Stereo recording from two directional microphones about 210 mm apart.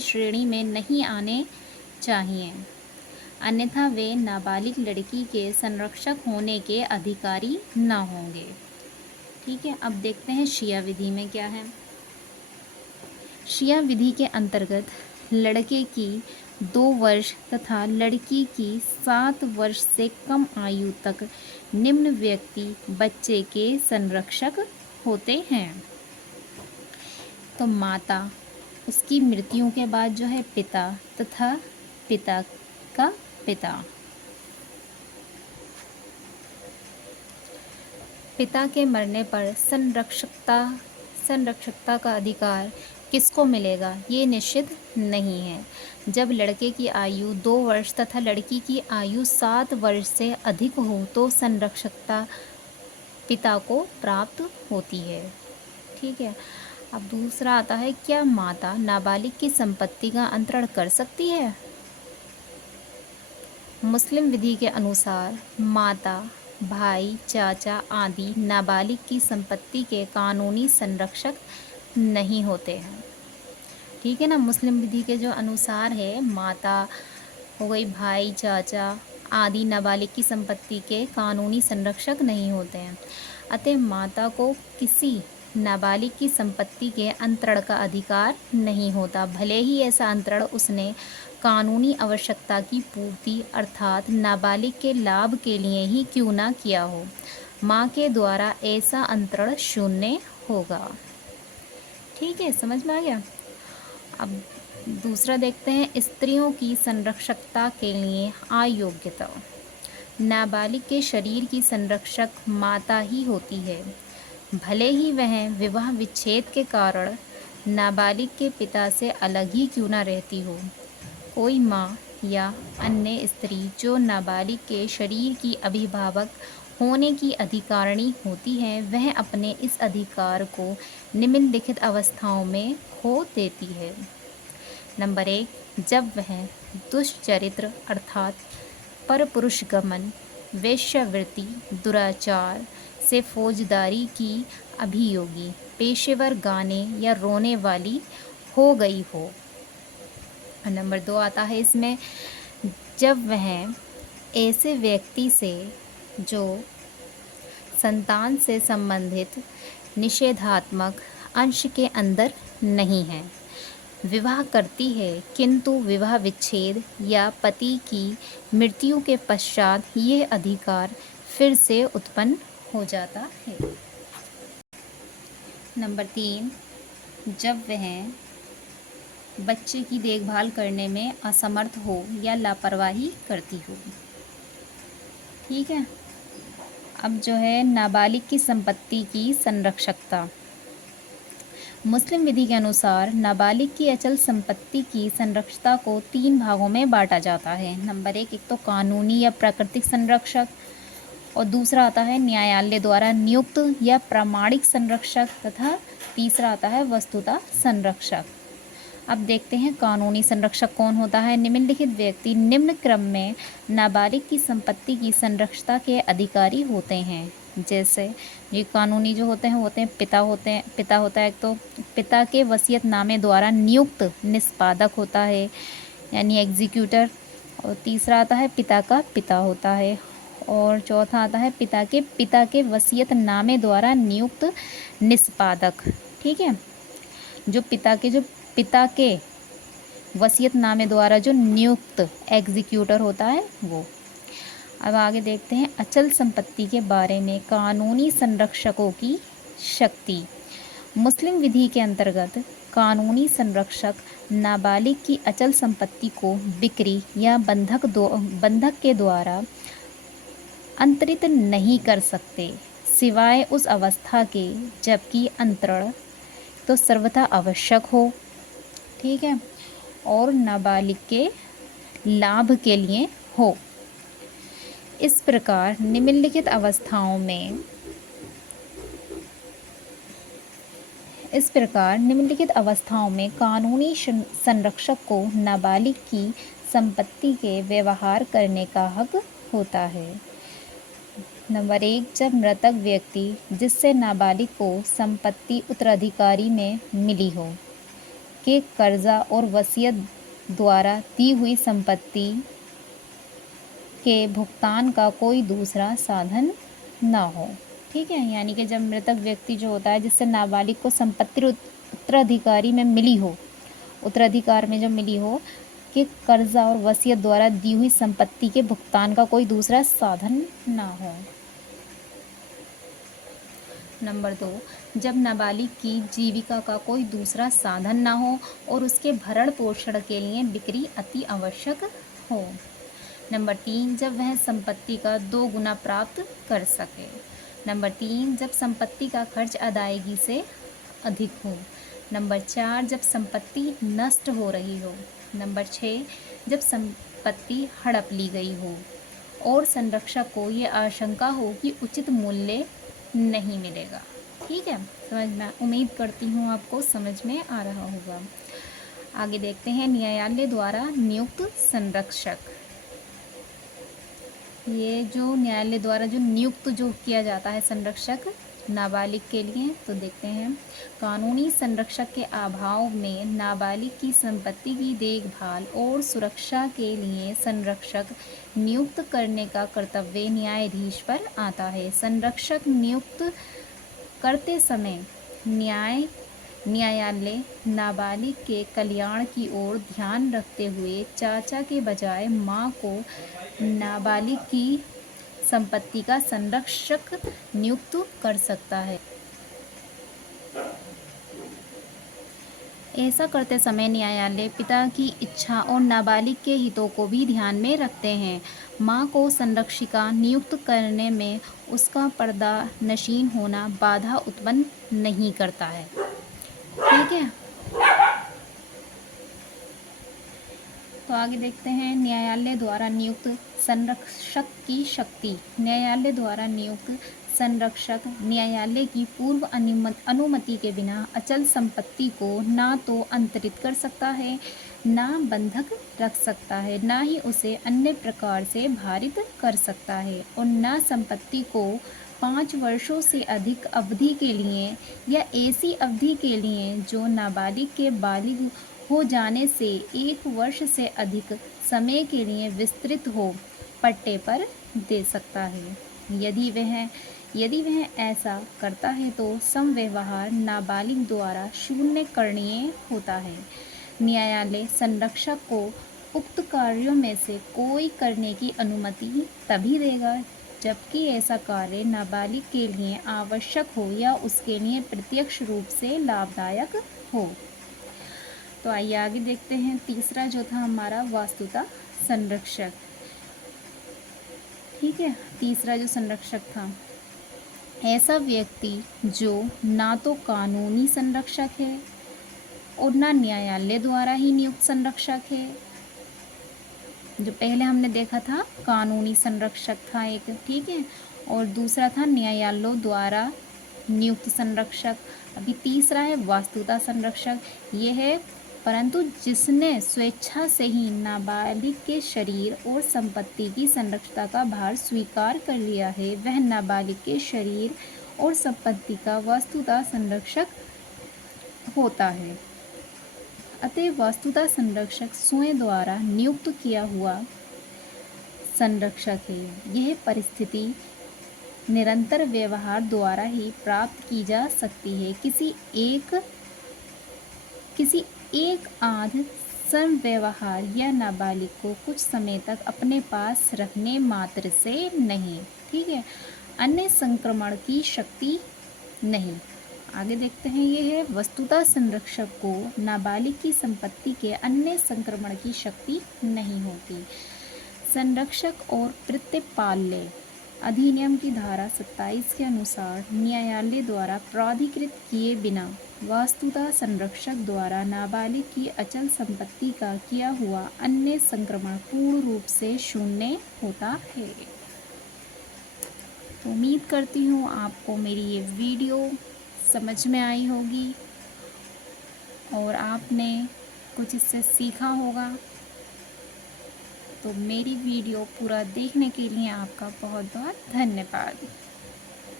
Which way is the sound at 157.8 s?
40° left (ahead or behind).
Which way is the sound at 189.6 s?
50° left (ahead or behind).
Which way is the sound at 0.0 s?
55° left (ahead or behind).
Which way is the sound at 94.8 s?
55° left (ahead or behind).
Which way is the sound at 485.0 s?
50° left (ahead or behind).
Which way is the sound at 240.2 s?
50° left (ahead or behind).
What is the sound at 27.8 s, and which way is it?
Speech, 55° left (ahead or behind).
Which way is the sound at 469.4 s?
50° left (ahead or behind).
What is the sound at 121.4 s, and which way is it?
A woman's voice, 55° left (ahead or behind).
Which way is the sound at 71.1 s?
55° left (ahead or behind).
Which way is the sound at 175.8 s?
45° left (ahead or behind).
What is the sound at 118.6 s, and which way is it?
A woman's voice, 55° left (ahead or behind).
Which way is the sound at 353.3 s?
50° left (ahead or behind).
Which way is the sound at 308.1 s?
50° left (ahead or behind).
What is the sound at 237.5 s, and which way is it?
Speech, 50° left (ahead or behind).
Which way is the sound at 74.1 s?
55° left (ahead or behind).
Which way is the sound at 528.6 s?
50° left (ahead or behind).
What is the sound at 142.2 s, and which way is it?
Speech, 55° left (ahead or behind).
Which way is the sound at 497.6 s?
55° left (ahead or behind).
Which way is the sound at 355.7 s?
50° left (ahead or behind).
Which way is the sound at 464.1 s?
50° left (ahead or behind).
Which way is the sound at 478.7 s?
50° left (ahead or behind).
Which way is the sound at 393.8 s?
50° left (ahead or behind).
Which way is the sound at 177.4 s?
40° left (ahead or behind).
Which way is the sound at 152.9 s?
45° left (ahead or behind).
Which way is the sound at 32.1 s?
50° left (ahead or behind).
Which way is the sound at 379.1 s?
50° left (ahead or behind).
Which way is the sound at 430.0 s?
50° left (ahead or behind).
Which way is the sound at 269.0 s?
40° left (ahead or behind).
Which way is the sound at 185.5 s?
50° left (ahead or behind).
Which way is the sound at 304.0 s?
45° left (ahead or behind).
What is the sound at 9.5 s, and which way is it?
Speech, 55° left (ahead or behind).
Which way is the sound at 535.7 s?
50° left (ahead or behind).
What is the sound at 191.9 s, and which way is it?
A woman's voice, 50° left (ahead or behind).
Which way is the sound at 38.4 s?
55° left (ahead or behind).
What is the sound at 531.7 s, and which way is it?
Speech, 50° left (ahead or behind).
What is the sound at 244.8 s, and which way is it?
A woman's voice, 50° left (ahead or behind).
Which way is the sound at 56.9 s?
55° left (ahead or behind).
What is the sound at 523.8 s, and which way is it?
Speech, 50° left (ahead or behind).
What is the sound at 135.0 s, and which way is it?
A woman's voice, 55° left (ahead or behind).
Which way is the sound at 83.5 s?
55° left (ahead or behind).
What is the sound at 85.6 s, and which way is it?
A woman's voice, 55° left (ahead or behind).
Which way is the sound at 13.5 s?
50° left (ahead or behind).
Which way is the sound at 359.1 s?
50° left (ahead or behind).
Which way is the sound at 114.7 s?
55° left (ahead or behind).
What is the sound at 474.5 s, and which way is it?
A woman's voice, 50° left (ahead or behind).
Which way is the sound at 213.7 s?
50° left (ahead or behind).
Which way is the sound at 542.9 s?
50° left (ahead or behind).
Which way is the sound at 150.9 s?
50° left (ahead or behind).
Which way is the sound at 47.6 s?
55° left (ahead or behind).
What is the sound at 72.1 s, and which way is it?
A woman's voice, 55° left (ahead or behind).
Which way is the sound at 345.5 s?
50° left (ahead or behind).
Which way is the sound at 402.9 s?
55° left (ahead or behind).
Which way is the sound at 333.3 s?
50° left (ahead or behind).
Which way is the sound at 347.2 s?
50° left (ahead or behind).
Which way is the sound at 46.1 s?
55° left (ahead or behind).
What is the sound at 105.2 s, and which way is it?
A woman's voice, 55° left (ahead or behind).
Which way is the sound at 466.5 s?
45° left (ahead or behind).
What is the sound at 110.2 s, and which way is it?
A woman's voice, 55° left (ahead or behind).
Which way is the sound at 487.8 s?
55° left (ahead or behind).